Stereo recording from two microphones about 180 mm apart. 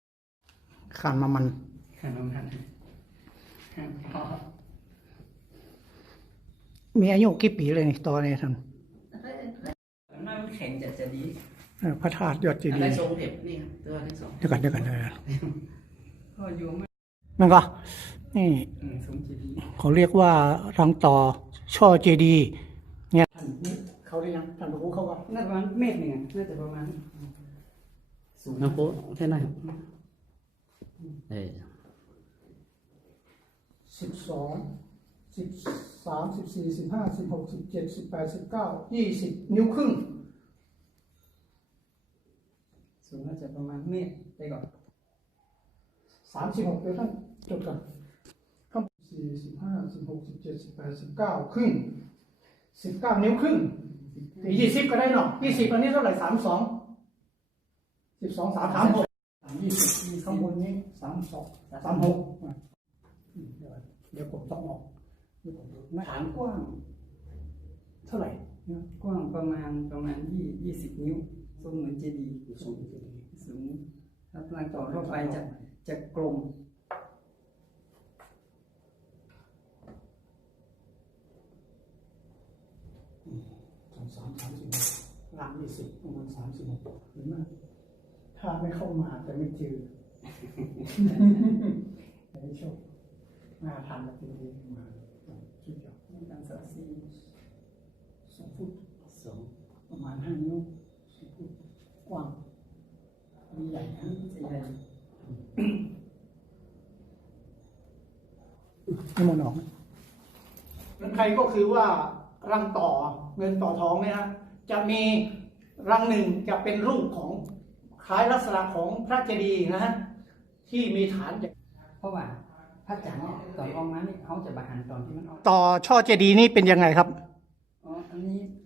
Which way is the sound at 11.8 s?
10° right (ahead or behind).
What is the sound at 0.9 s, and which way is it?
Speech, 20° left (ahead or behind).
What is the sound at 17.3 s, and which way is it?
Speech, 10° right (ahead or behind).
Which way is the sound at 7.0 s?
5° left (ahead or behind).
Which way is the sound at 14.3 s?
5° right (ahead or behind).